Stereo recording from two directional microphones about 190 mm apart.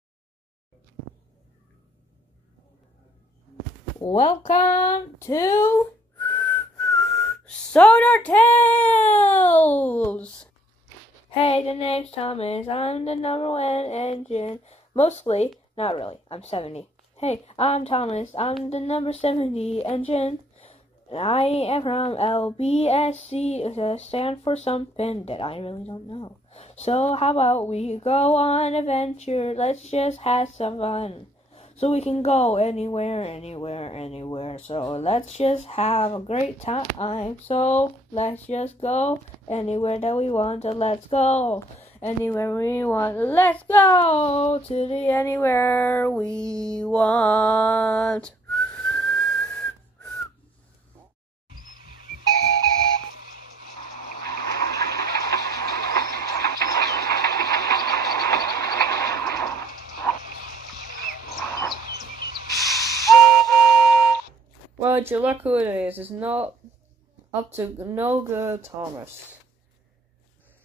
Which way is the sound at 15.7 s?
30° left (ahead or behind).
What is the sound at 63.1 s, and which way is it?
Music, centre (ahead or behind).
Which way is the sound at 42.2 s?
15° left (ahead or behind).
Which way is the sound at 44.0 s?
35° left (ahead or behind).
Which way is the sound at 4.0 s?
30° left (ahead or behind).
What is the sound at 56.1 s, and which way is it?
Train, 55° right (ahead or behind).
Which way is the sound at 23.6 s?
35° left (ahead or behind).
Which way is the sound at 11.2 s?
30° left (ahead or behind).